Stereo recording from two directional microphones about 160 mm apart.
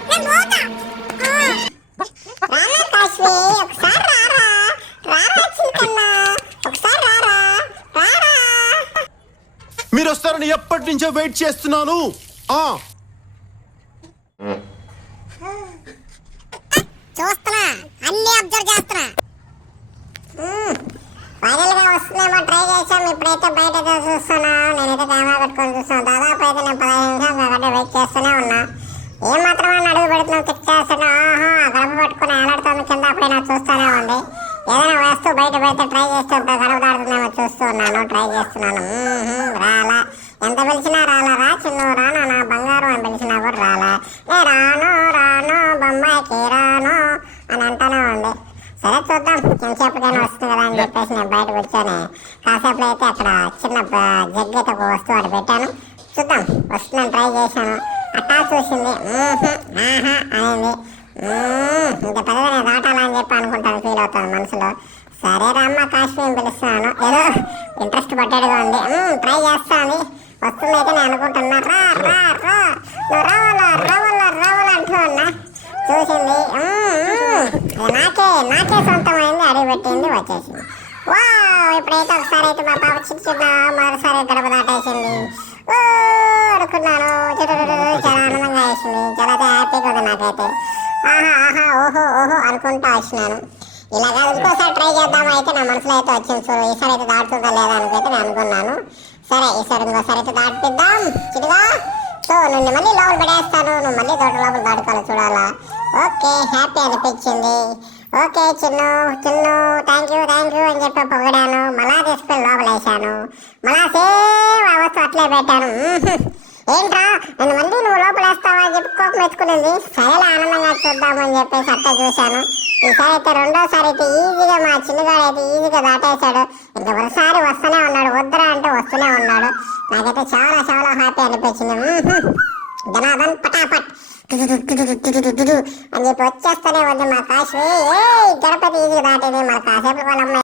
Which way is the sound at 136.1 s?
15° left (ahead or behind).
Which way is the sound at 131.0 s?
70° left (ahead or behind).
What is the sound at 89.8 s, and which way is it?
Speech, 15° left (ahead or behind).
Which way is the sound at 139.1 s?
60° left (ahead or behind).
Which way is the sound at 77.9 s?
15° left (ahead or behind).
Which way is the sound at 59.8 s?
20° left (ahead or behind).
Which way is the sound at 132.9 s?
20° left (ahead or behind).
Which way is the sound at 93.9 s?
25° left (ahead or behind).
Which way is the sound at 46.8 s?
5° left (ahead or behind).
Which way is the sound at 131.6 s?
10° left (ahead or behind).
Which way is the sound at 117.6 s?
15° left (ahead or behind).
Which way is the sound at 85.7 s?
15° left (ahead or behind).